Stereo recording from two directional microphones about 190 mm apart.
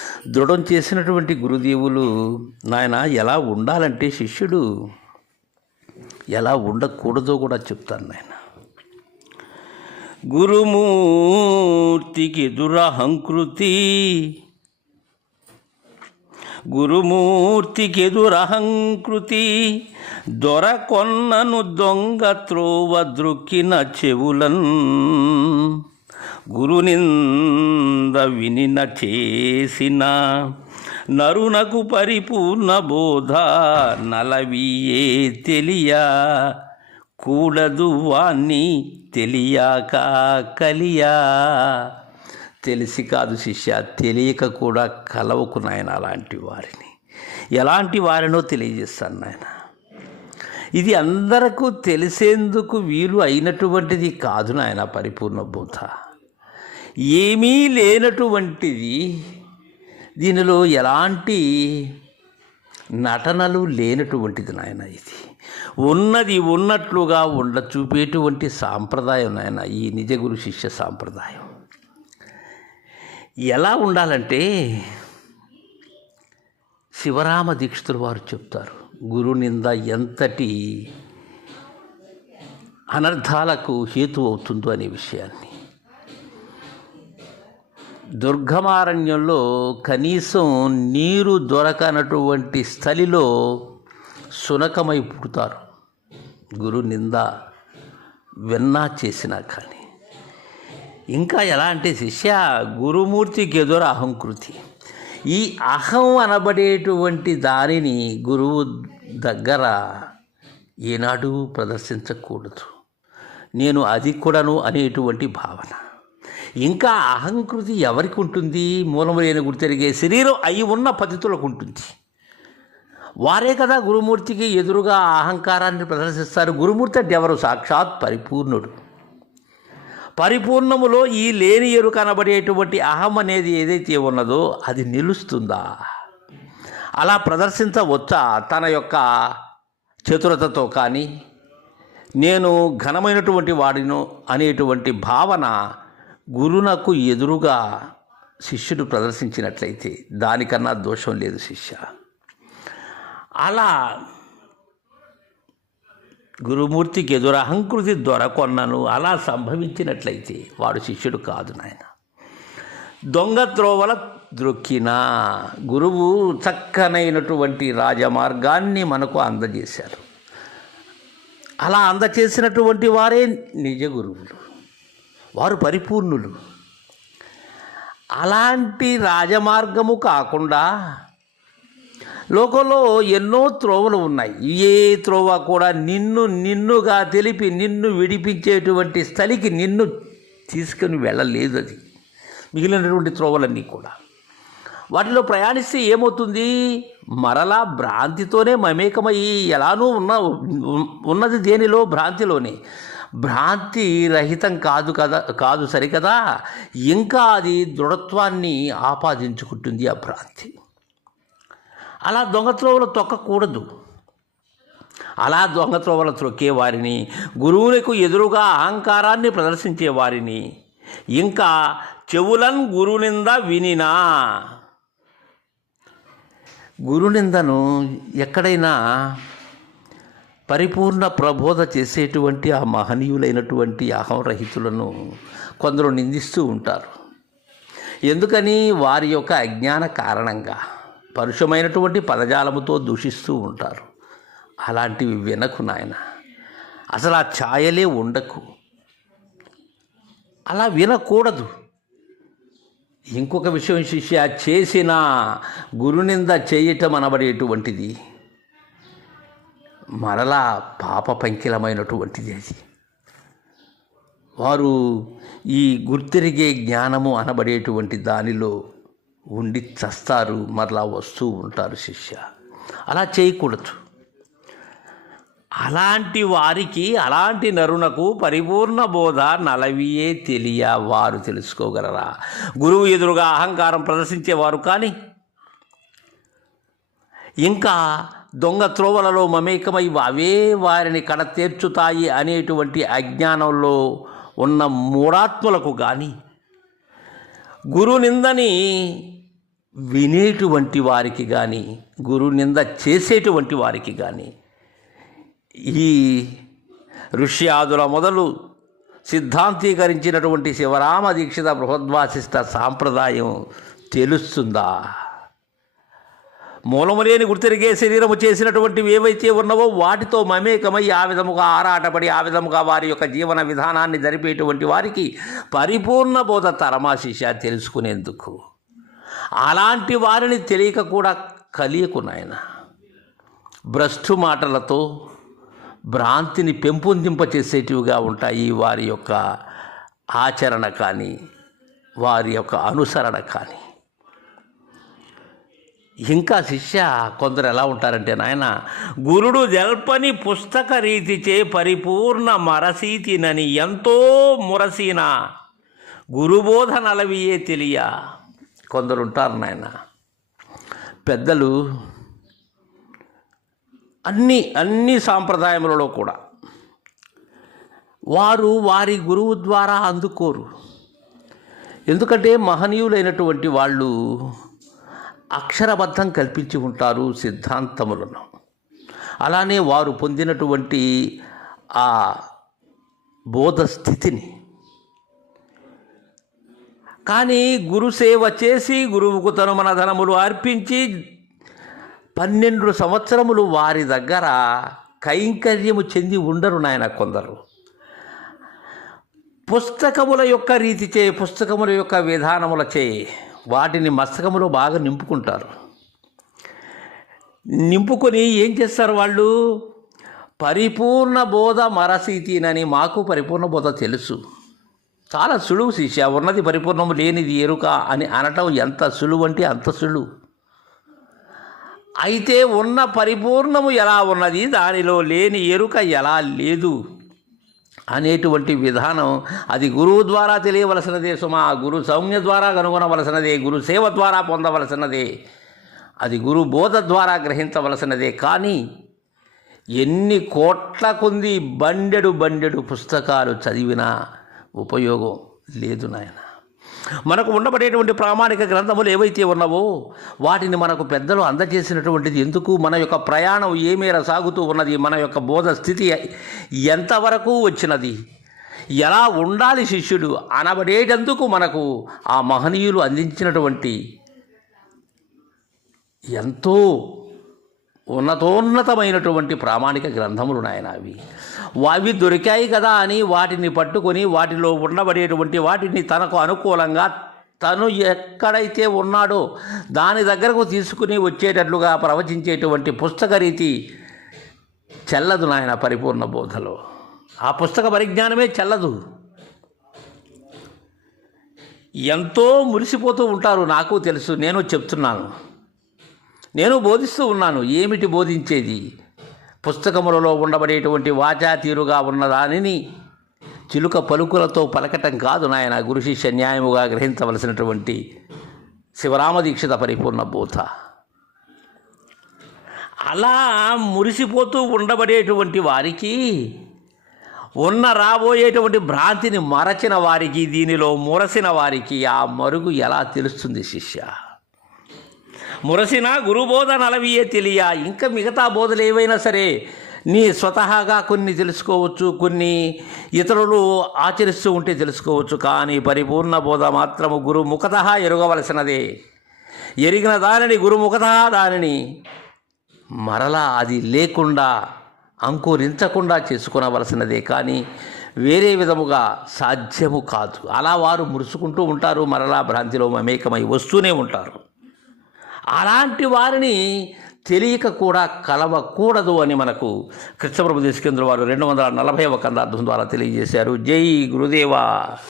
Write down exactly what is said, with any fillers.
దృఢం చేసినటువంటి గురుదేవులు, నాయన ఎలా ఉండాలంటే శిష్యుడు ఎలా ఉండకూడదో కూడా చెప్తాను నాయన. గురుమూర్తికి దురహంకృతి, గురుమూర్తికి దురహంకృతి, దొరకొన్నను దొంగ త్రోవ ద్రుక్కిన చెవులన్, గురునింద వినిన చేసిన నరునకు పరిపూర్ణ బోధ నలవియే తెలియ కూడదు వాణ్ణి తెలియక కలియా. తెలిసి కాదు శిష్య, తెలియక కూడా కలవకు నాయన అలాంటి వారిని. ఎలాంటి వారినో తెలియజేస్తాను నాయన. ఇది అందరకు తెలిసేందుకు వీలు అయినటువంటిది కాదు నాయన పరిపూర్ణ బోధ. ఏమీ లేనటువంటిది, దీనిలో ఎలాంటి నటనలు లేనటువంటిది నాయన. ఇది ఉన్నది ఉన్నట్లుగా ఉండ చూపేటువంటి సాంప్రదాయం నాయన ఈ నిజగురు శిష్య సాంప్రదాయం. ఎలా ఉండాలంటే శివరామ దీక్షితులు వారు చెప్తారు, గురు నింద ఎంతటి అనర్థాలకు హేతు అవుతుందో అనే విషయాన్ని. దుర్గమారణ్యంలో కనీసం నీరు దొరకనటువంటి స్థలిలో సునకమై పుడతారు గురు నింద విన్నా చేసినా కానీ. ఇంకా ఎలా అంటే శిష్య, గురుమూర్తికి ఎదురు అహంకృతి. ఈ అహం అనబడేటువంటి దానిని గురువు దగ్గర ఏనాడు ప్రదర్శించకూడదు. నేను అది కూడాను అనేటువంటి భావన. ఇంకా అహంకృతి ఎవరికి ఉంటుంది? మూలము లేని గుర్తెరిగే శరీరం అయి ఉన్న పతితులకు ఉంటుంది. వారే కదా గురుమూర్తికి ఎదురుగా అహంకారాన్ని ప్రదర్శిస్తారు. గురుమూర్తి అంటే ఎవరు? సాక్షాత్ పరిపూర్ణుడు. పరిపూర్ణములో ఈ లేని ఎరుక అనబడేటువంటి అహం అనేది ఏదైతే ఉన్నదో అది నిలుస్తుందా? అలా ప్రదర్శించవచ్చా? తన యొక్క చతురతతో కానీ నేను ఘనమైనటువంటి వాడిను అనేటువంటి భావన గురునకు ఎదురుగా శిష్యుడు ప్రదర్శించినట్లయితే దానికన్నా దోషం లేదు శిష్య. అలా గురుమూర్తికి ఎదురు అహంకృతి దొరకొన్నను అలా సంభవించినట్లయితే వాడు శిష్యుడు కాదు నాయన. దొంగ త్రోవల ద్రొక్కిన గురువు చక్కనైనటువంటి రాజమార్గాన్ని మనకు అందజేశారు. అలా అందచేసినటువంటి వారే నిజ గురువులు, వారు పరిపూర్ణులు. అలాంటి రాజమార్గము కాకుండా లోకంలో ఎన్నో త్రోవలు ఉన్నాయి. ఏ త్రోవ కూడా నిన్ను నిన్నుగా తెలిపి నిన్ను విడిపించేటువంటి స్థలికి నిన్ను తీసుకొని వెళ్ళలేదు. అది మిగిలినటువంటి త్రోవలన్నీ కూడా వాటిలో ప్రయాణిస్తే ఏమవుతుంది? మరలా భ్రాంతితోనే మమేకమయ్యి ఎలానూ ఉన్న ఉన్నది దేనిలో? భ్రాంతిలోనే. భ్రాంతి రహితం కాదు కదా, కాదు సరికదా. ఇంకా అది దృఢత్వాన్ని ఆపాదించుకుంటుంది ఆ భ్రాంతి. అలా దొంగత్రోవలు తొక్కకూడదు. అలా దొంగత్రోవలు త్రొక్కే వారిని, గురువులకు ఎదురుగా అహంకారాన్ని ప్రదర్శించే వారిని, ఇంకా చెవులన్ గురునింద వినినా, గురునిందను ఎక్కడైనా పరిపూర్ణ ప్రబోధ చేసేటువంటి ఆ మహనీయులైనటువంటి అహంరహితులను కొందరు నిందిస్తూ ఉంటారు. ఎందుకని? వారి యొక్క అజ్ఞాన కారణంగా పరుషమైనటువంటి పదజాలముతో దూషిస్తూ ఉంటారు. అలాంటివి వినకు నాయన. అసలు ఆ ఛాయలే ఉండకు. అలా వినకూడదు. ఇంకొక విషయం శిష్య, చేసిన గురునింద చేయటం అనబడేటువంటిది మరలా పాప పంకిలమైనటువంటిది. అది వారు ఈ గుర్తెరిగే జ్ఞానము అనబడేటువంటి దానిలో ఉండి చస్తారు, మరలా వస్తూ ఉంటారు శిష్య. అలా చేయకూడదు. అలాంటి వారికి, అలాంటి నరునకు పరిపూర్ణ బోధ నలవియే తెలియ వారు తెలుసుకోగలరా? గురువు ఎదురుగా అహంకారం ప్రదర్శించేవారు కానీ, ఇంకా దొంగ త్రోవలలో మమేకమై అవే వారిని కడతేర్చుతాయి అనేటువంటి అజ్ఞానంలో ఉన్న మూఢాత్ములకు కానీ, గురు నిందని వినేటువంటి వారికి కానీ, గురు నింద చేసేటువంటి వారికి కానీ, ఈ ఋష్యాదుల మొదలు సిద్ధాంతీకరించినటువంటి శివరామ దీక్షిత బృహద్వాసిష్ట సాంప్రదాయం తెలుస్తుందా? మూలము లేని గుర్తిరిగే శరీరము చేసినటువంటివి ఏవైతే ఉన్నవో వాటితో మమేకమై ఆ విధముగా ఆరాటపడి ఆ విధముగా వారి యొక్క జీవన విధానాన్ని జరిపేటువంటి వారికి పరిపూర్ణ బోధ తరమాశిష తెలుసుకునేందుకు. అలాంటి వారిని తెలియక కూడా కలియకు నాయన. భ్రష్టు మాటలతో భ్రాంతిని పెంపొందింపచేసేటివిగా ఉంటాయి వారి యొక్క ఆచరణ కానీ, వారి యొక్క అనుసరణ కానీ. ఇంకా శిష్య కొందరు ఎలా ఉంటారంటే నాయన, గురుడు జల్పని పుస్తక రీతిచే పరిపూర్ణ మరసీతినని ఎంతో మురసీన గురుబోధ నలవియే తెలియ. కొందరు ఉంటారు నాయన, పెద్దలు అన్ని అన్ని సాంప్రదాయములలో కూడా వారు వారి గురువు ద్వారా అందుకోరు. ఎందుకంటే మహనీయులైనటువంటి వాళ్ళు అక్షరబద్ధం కల్పించి ఉంటారు సిద్ధాంతములను. అలానే వారు పొందినటువంటి ఆ బోధ స్థితిని. కానీ గురుసేవ చేసి గురువుకు తను మన ధనములు అర్పించి పన్నెండు సంవత్సరములు వారి దగ్గర కైంకర్యము చెంది ఉండరు నాయన కొందరు. పుస్తకముల యొక్క రీతిచే, పుస్తకముల యొక్క విధానములచే వాటిని మస్తకములో బాగా నింపుకుంటారు. నింపుకొని ఏం చేస్తారు వాళ్ళు? పరిపూర్ణ బోధ మరసీతినని, మాకు పరిపూర్ణ బోధ తెలుసు. చాలా సులువు శిష్య, ఉన్నది పరిపూర్ణము లేనిది ఎరుక అని అనటం ఎంత సులువు అంటే అంత సులువు. అయితే ఉన్న పరిపూర్ణము ఎలా ఉన్నది, దానిలో లేని ఎరుక ఎలా లేదు అనేటువంటి విధానం అది గురువు ద్వారా తెలియవలసినదే సుమా. గురు సౌమ్య ద్వారా కనుగొనవలసినదే, గురు సేవ ద్వారా పొందవలసినదే, అది గురు బోధ ద్వారా గ్రహించవలసినదే. కానీ ఎన్ని కోట్ల కొంది బండెడు బండెడు పుస్తకాలు చదివినా ఉపయోగం లేదు నాయన. మనకు ఉండబడేటువంటి ప్రామాణిక గ్రంథములు ఏవైతే ఉన్నావో వాటిని మనకు పెద్దలు అందజేసినటువంటిది ఎందుకు? మన యొక్క ప్రయాణం ఏ మేర సాగుతూ ఉన్నది, మన యొక్క బోధ స్థితి ఎంతవరకు వచ్చినది, ఎలా ఉండాలి శిష్యుడు అనబడేటందుకు మనకు ఆ మహనీయులు అందించినటువంటి ఎంతో ఉన్నతోన్నతమైనటువంటి ప్రామాణిక గ్రంథములు నాయన. అవి అవి దొరికాయి కదా అని వాటిని పట్టుకొని వాటిలో ఉండబడేటువంటి వాటిని తనకు అనుకూలంగా తను ఎక్కడైతే ఉన్నాడో దాని దగ్గరకు తీసుకుని వచ్చేటట్లుగా ప్రవచించేటువంటి పుస్తక రీతి చెల్లదు నాయన. పరిపూర్ణ బోధలో ఆ పుస్తక పరిజ్ఞానమే చెల్లదు. ఎంతో మురిసిపోతూ ఉంటారు, నాకు తెలుసు, నేను చెప్తున్నాను, నేను బోధిస్తూ ఉన్నాను. ఏమిటి బోధించేది? పుస్తకములలో ఉండబడేటువంటి వాచా తీరుగా ఉన్నదానిని చిలుక పలుకులతో పలకటం కాదు నాయన గురు శిష్య న్యాయముగా గ్రహించవలసినటువంటి శివరామదీక్షిత పరిపూర్ణ బోధ. అలా మురిసిపోతూ ఉండబడేటువంటి వారికి, ఉన్న రాబోయేటువంటి భ్రాంతిని మరచిన వారికి, దీనిలో మురసిన వారికి ఆ మరుగు ఎలా తెలుస్తుంది శిష్య? మురసిన గురుబోధ నలవియే తెలియ. ఇంకా మిగతా బోధలు ఏవైనా సరే నీ స్వతహాగా కొన్ని తెలుసుకోవచ్చు, కొన్ని ఇతరులు ఆచరిస్తూ ఉంటే తెలుసుకోవచ్చు. కానీ పరిపూర్ణ బోధ మాత్రము గురుముఖతః ఎరుగవలసినదే. ఎరిగిన దానిని గురుముఖతః దానిని మరలా అది లేకుండా అంకురించకుండా చేసుకునవలసినదే. కానీ వేరే విధముగా సాధ్యము కాదు. అలా వారు మురుసుకుంటూ ఉంటారు, మరలా భ్రాంతిలో మమేకమై వస్తూనే ఉంటారు. అలాంటి వారిని తెలియక కూడా కలవకూడదు అని మనకు కృష్ణప్రభు దేశికేంద్రుల వారు రెండు వందల నలభైవ కందార్థం ద్వారా తెలియజేశారు. జై గురుదేవా.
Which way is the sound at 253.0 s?
40° left (ahead or behind).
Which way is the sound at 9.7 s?
35° left (ahead or behind).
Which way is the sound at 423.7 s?
30° left (ahead or behind).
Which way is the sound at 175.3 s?
35° left (ahead or behind).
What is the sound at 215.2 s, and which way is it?
A man's voice, 25° left (ahead or behind).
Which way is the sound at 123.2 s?
35° left (ahead or behind).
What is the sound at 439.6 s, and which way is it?
A man's voice, 30° left (ahead or behind).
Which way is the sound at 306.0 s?
35° left (ahead or behind).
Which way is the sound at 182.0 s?
20° left (ahead or behind).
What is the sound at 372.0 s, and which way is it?
Speech, 30° left (ahead or behind).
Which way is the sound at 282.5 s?
30° left (ahead or behind).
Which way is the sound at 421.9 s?
30° left (ahead or behind).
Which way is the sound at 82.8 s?
40° left (ahead or behind).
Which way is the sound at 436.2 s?
35° left (ahead or behind).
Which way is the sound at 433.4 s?
30° left (ahead or behind).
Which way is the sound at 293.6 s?
35° left (ahead or behind).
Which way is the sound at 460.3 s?
20° left (ahead or behind).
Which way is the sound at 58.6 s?
20° left (ahead or behind).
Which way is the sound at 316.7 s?
35° left (ahead or behind).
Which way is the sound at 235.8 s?
20° left (ahead or behind).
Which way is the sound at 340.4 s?
25° left (ahead or behind).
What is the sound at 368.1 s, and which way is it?
A man's voice, 40° left (ahead or behind).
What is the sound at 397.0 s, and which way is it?
A man's voice, 40° left (ahead or behind).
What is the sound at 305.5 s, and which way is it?
Speech, 20° left (ahead or behind).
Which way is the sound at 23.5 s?
35° left (ahead or behind).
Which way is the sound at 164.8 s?
30° left (ahead or behind).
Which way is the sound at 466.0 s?
25° left (ahead or behind).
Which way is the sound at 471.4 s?
35° left (ahead or behind).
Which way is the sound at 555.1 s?
35° left (ahead or behind).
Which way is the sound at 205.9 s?
25° left (ahead or behind).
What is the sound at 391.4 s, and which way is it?
A man's voice, 20° left (ahead or behind).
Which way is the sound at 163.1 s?
35° left (ahead or behind).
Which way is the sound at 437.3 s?
15° left (ahead or behind).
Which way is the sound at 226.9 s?
20° left (ahead or behind).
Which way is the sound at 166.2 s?
10° left (ahead or behind).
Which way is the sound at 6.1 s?
25° left (ahead or behind).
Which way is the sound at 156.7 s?
30° left (ahead or behind).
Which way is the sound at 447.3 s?
40° left (ahead or behind).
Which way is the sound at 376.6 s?
25° left (ahead or behind).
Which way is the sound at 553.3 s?
40° left (ahead or behind).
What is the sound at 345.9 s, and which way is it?
A man's voice, 40° left (ahead or behind).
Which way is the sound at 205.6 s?
15° left (ahead or behind).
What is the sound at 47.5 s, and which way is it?
A man's voice, 35° left (ahead or behind).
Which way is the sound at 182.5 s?
40° left (ahead or behind).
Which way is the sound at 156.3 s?
40° left (ahead or behind).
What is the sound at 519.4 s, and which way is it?
A man's voice, 20° left (ahead or behind).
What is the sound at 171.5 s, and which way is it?
A man's voice, 30° left (ahead or behind).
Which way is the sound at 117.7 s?
25° left (ahead or behind).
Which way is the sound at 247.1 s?
35° left (ahead or behind).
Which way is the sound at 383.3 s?
30° left (ahead or behind).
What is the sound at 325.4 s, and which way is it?
A man's voice, 25° left (ahead or behind).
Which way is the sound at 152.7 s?
40° left (ahead or behind).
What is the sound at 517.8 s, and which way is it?
Speech, 40° left (ahead or behind).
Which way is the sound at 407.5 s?
35° left (ahead or behind).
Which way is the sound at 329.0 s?
30° left (ahead or behind).